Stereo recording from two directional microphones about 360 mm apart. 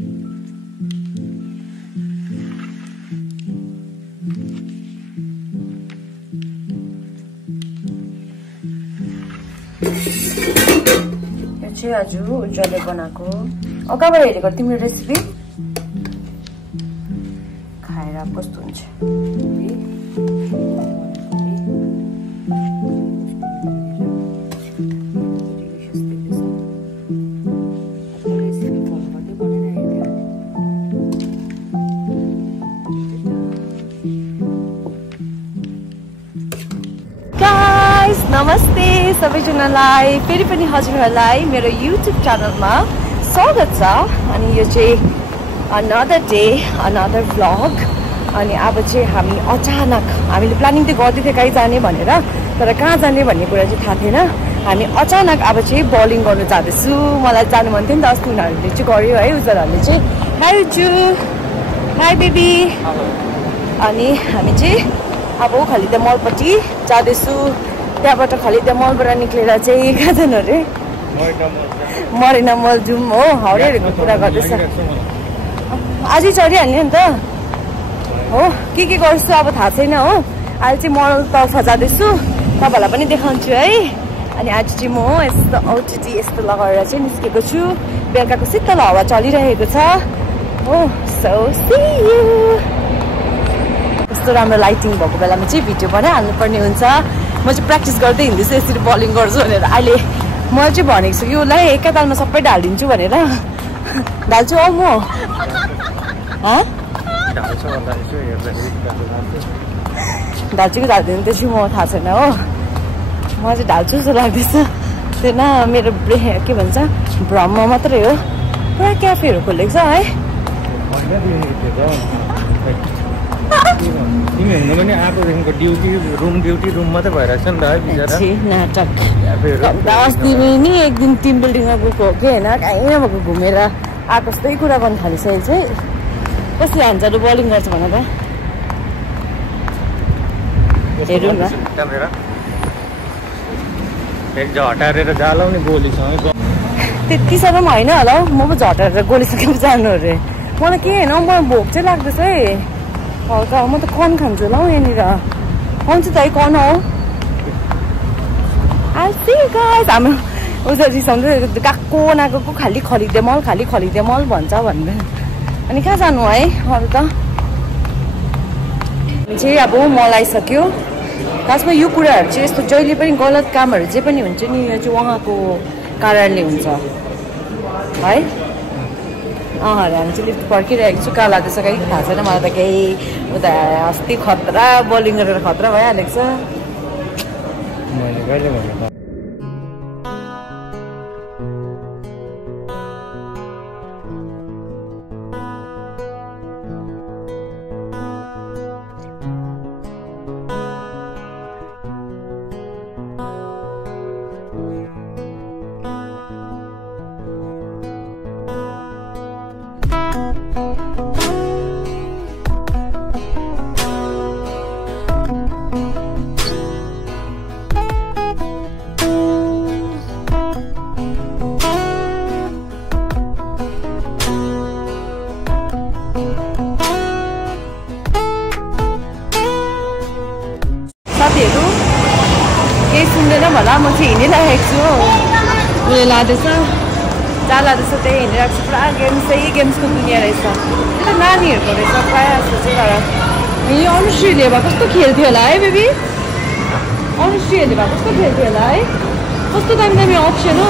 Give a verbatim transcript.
यो चाहिँ आज उज्जवलले बनाएको हो। कहाँबाट हेरेको तिम्रो रेसिपी? खाएर कस्तो हुन्छ। नमस्ते सबैजनालाई, फेरि पनि हजुरहरूलाई मेरो युट्युब च्यानलमा स्वागत छ। अनि यो चाहिँ अनदर डे अनदर भ्लग। अनि अब चाहिँ हामी अचानक हामीले प्लानिङ त गर्दै थियौँ कहीँ जाने भनेर, तर कहाँ जाने भन्ने कुरा चाहिँ थाहा थिएन। हामी अचानक अब चाहिँ बलिङ गर्नु जाँदैछु। मलाई जानु मन थियो नि त, अस्ति उनीहरूले चाहिँ गऱ्यो है, उनीहरूले चाहिँ। High उज्जु, high baby. अनि हामी चाहिँ अब खलिदे मलपट्टि जाँदैछु। त्यहाँबाट खलिदे मलबाट निक्लेर चाहिँ कहाँ जानु अरे? मरेना मल जाउँ हो, हौडेहरूको कुरा गर्दैछ। आजै चढिहाल्ने नि त हो। के के गर्छु अब थाहा छैन हो। अहिले चाहिँ मलतर्फ जाँदैछु, तपाईँहरूलाई पनि देखाउँछु है। अनि आज चाहिँ म यस्तो औटिटी यस्तो लगाएर चाहिँ निस्केको छु। बेलुकाको शीतल हावा चलिरहेको छ हो। सो सी यू। यस्तो राम्रो लाइटिङ भएको बेलामा चाहिँ भिडियो बनाइहाल्नु पर्ने हुन्छ। म चाहिँ प्र्याक्टिस गर्दै हिँड्दैछु यसरी बलिङ गर्छु भनेर। अहिले मैले चाहिँ भनेको छु कि उसलाई एकैतालमा सबै ढालिदिन्छु भनेर। ढाल्छु औ म ढाल्छु कि ढाल्दिनु त्यो चाहिँ म थाहा छैन हो। म चाहिँ ढाल्छु जस्तो लाग्दैछ। त्यो न मेरो ब्रे के भन्छ भ्रममा मात्रै हो। पुरा क्याफेहरू खोलेको छ है। तिमी हुनु पनि आएकोदेखिको ड्युटी रुम ड्युटी रुम मात्रै भइरहेछ नि त है बिचरा। नाटक अस्ति नि एक दिन टिम बिल्डिङमा गएको हो कि होइन, कहीँ नभएको घुमेर आएको जस्तै कुरा गर्नु थालिसकेको चाहिँ। कसरी हान्चाहरू बलिङ गर्छ भनेर हेरौँ न। झटारेर जालाउने गोलीसँग त्यति साह्रो पनि होइन होला हौ। म पो झटारेर गोलीसँग जानु अरे। मलाई के होइन, मलाई भोक चाहिँ लाग्दैछ है हल्का। म त कर्न खान्छु ल हौ यहाँनिर। आउँछु त है कर्न हो। आल्सी गाइस हाम्रो उता रिसाउँदै गएको नगएको खालि खलिदे मल खालि खलिदे मल भन्छ भन्दै। अनि कहाँ जानु है अरू त? चाहिँ अब मल आइसक्यो। खासमा यो कुराहरू चाहिँ यस्तो जहिले पनि गलत कामहरू जे पनि हुन्छ नि, यो चाहिँ उहाँको कारणले हुन्छ है। अँ हामी चाहिँ लिफ्ट पर्खिरहेको छु। कहाँ लाग्दैछ कहीँ थाहा छैन मलाई त केही। उता अस्ति खतरा बलिङ गरेर खतरा भइहालेको छ। साथीहरू केही सुन्दैन होला, म चाहिँ हिँडिरहेको छु। उसले लाँदैछ जहाँ लाँदैछ त्यही हिँडिरहेको छु। पुरा गेम्स यही गेम्सको दुनियाँ रहेछ। त्यो त नानीहरूको रहेछ प्रायः जस्तो चाहिँ। तर यो अनुश्रीले भए कस्तो खेल्थ्यो होला है बेबी? अनुश्रीहरूले भए कस्तो खेल्थ्यो होला है? कस्तो दामी दामी अप्सन हो।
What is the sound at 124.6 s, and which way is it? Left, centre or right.
Speech, centre.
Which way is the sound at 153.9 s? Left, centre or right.
Centre.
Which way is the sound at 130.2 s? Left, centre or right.
Centre.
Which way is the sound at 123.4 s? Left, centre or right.
Centre.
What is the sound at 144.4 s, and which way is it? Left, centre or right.
Speech, centre.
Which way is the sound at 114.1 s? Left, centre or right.
Centre.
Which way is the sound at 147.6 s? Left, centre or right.
Centre.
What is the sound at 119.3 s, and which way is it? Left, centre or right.
Speech, centre.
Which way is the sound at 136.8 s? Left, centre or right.
Centre.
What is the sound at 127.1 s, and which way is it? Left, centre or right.
Speech, centre.